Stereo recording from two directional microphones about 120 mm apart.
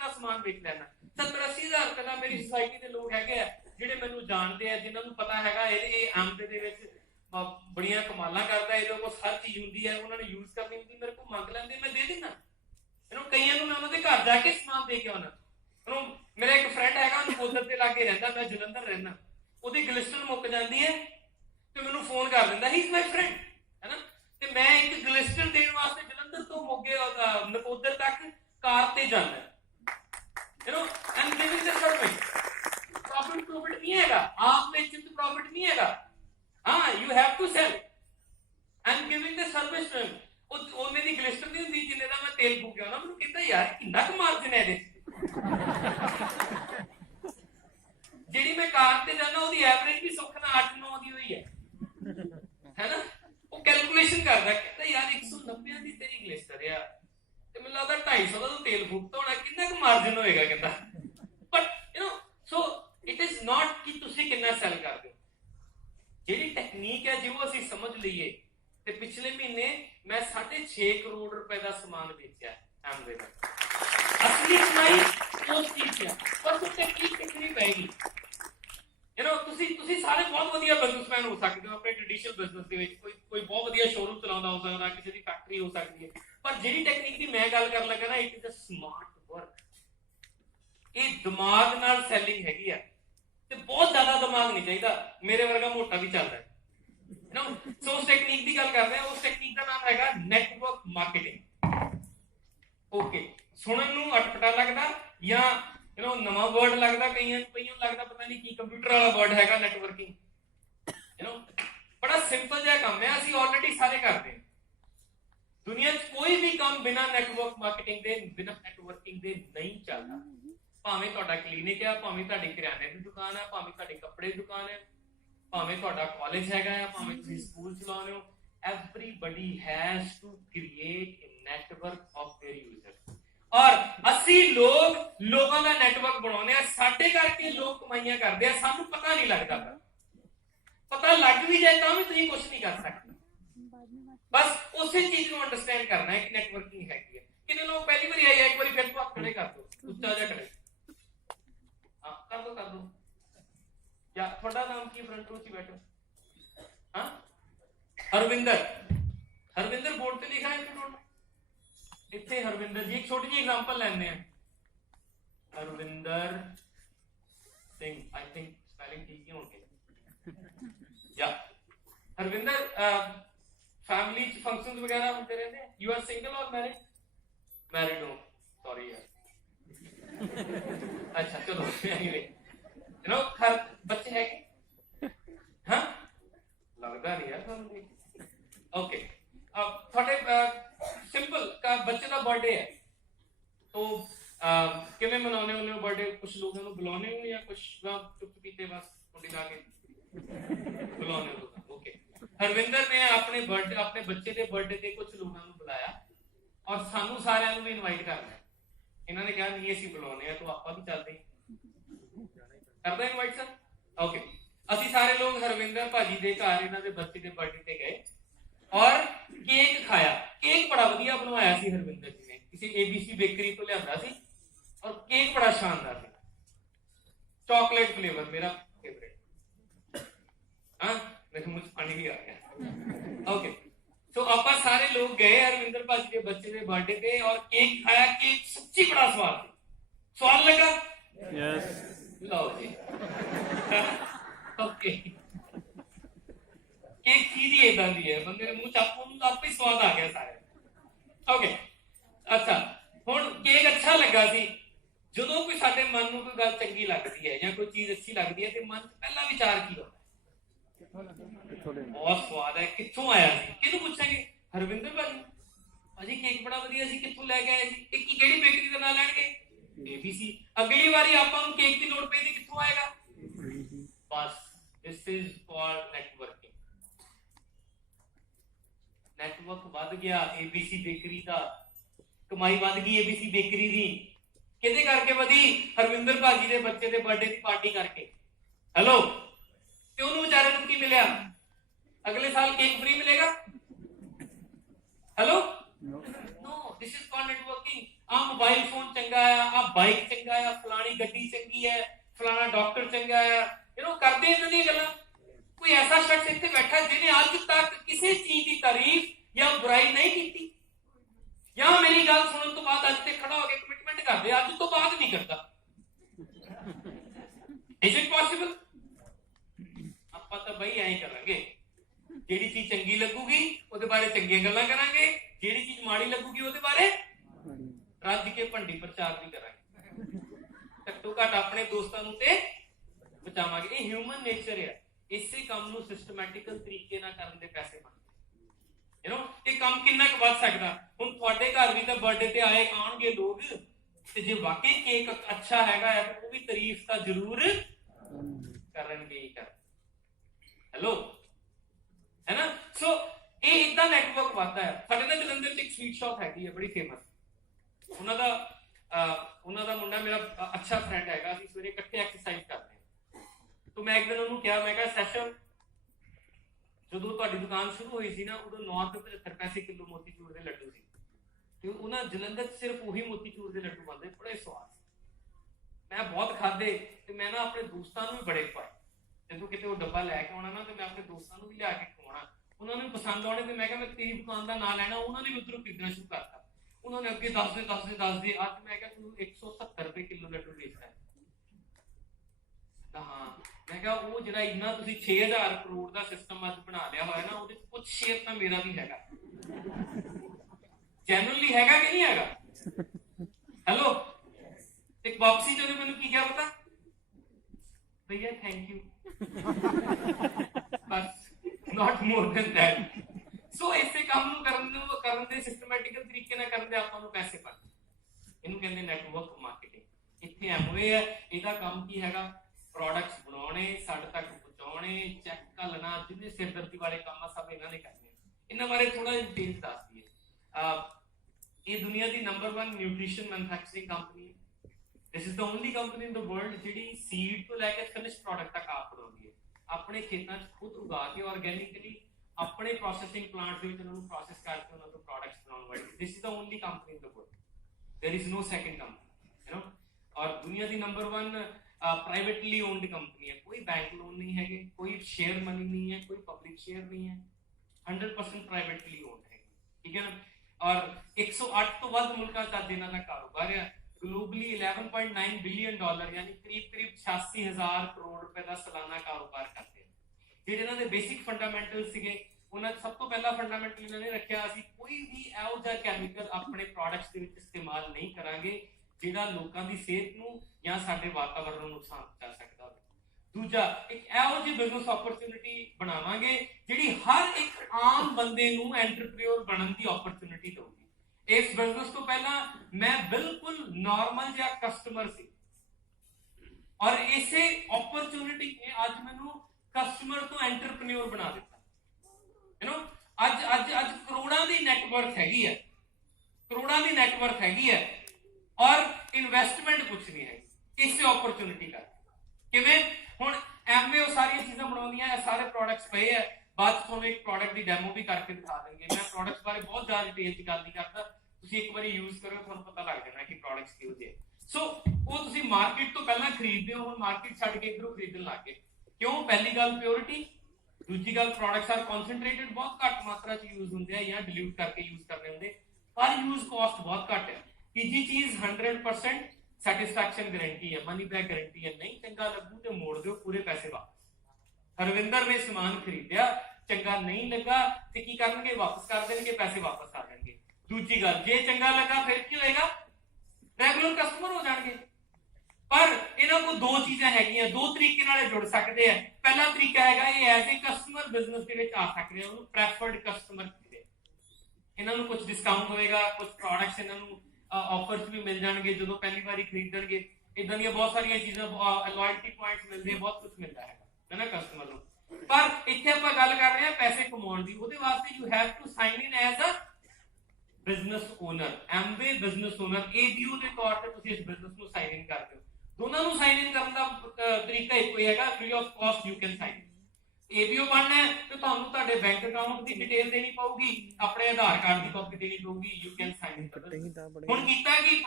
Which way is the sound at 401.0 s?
25° left (ahead or behind).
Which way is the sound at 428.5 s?
25° left (ahead or behind).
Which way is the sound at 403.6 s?
25° left (ahead or behind).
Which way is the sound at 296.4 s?
25° left (ahead or behind).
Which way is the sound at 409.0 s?
5° left (ahead or behind).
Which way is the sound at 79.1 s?
25° left (ahead or behind).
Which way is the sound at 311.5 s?
25° left (ahead or behind).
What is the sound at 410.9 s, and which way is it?
Speech, 25° left (ahead or behind).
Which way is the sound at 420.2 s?
25° left (ahead or behind).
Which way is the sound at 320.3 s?
20° left (ahead or behind).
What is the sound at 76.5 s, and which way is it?
A man's voice, 25° left (ahead or behind).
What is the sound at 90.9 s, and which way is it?
A man's voice, 25° left (ahead or behind).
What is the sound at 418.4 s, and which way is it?
Speech, 25° left (ahead or behind).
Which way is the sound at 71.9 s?
25° left (ahead or behind).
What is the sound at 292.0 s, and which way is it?
Speech, 25° left (ahead or behind).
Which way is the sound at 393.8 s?
25° left (ahead or behind).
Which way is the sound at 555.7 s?
25° left (ahead or behind).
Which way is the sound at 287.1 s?
25° left (ahead or behind).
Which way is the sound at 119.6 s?
25° left (ahead or behind).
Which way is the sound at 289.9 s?
25° left (ahead or behind).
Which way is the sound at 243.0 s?
Centre (ahead or behind).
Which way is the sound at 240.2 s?
25° left (ahead or behind).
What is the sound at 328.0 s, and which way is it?
A woman's voice, 25° left (ahead or behind).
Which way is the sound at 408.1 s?
20° left (ahead or behind).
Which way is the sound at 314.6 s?
25° left (ahead or behind).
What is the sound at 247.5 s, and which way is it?
Speech, 25° left (ahead or behind).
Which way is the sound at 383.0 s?
25° left (ahead or behind).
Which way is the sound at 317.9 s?
25° left (ahead or behind).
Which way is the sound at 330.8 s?
25° left (ahead or behind).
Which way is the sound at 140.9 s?
30° left (ahead or behind).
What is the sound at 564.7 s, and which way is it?
A man's voice, 25° left (ahead or behind).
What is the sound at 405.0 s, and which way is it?
A man's voice, 25° left (ahead or behind).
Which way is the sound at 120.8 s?
25° left (ahead or behind).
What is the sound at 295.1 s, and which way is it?
Speech, 25° left (ahead or behind).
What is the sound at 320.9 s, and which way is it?
A woman's voice, 25° left (ahead or behind).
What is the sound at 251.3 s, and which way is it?
A woman's voice, 25° left (ahead or behind).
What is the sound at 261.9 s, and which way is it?
Speech, 25° left (ahead or behind).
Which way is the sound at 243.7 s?
25° left (ahead or behind).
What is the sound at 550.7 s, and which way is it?
A man's voice, 25° left (ahead or behind).